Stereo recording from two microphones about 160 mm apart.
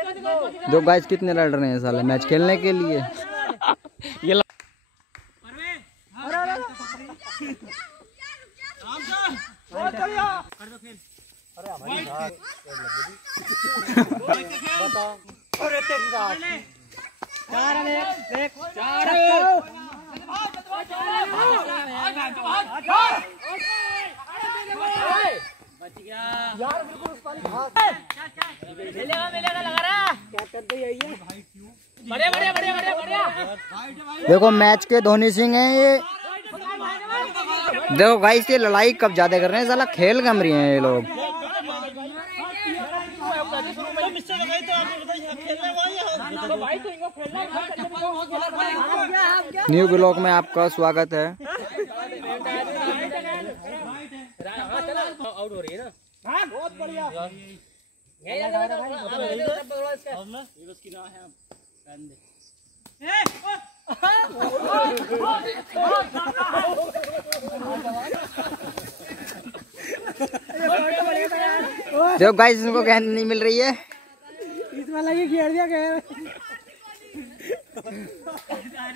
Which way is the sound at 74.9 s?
90° left.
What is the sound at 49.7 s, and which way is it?
Speech, 35° right (ahead or behind).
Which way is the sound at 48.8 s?
60° right (ahead or behind).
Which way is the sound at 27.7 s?
15° left (ahead or behind).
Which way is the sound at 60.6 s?
55° right (ahead or behind).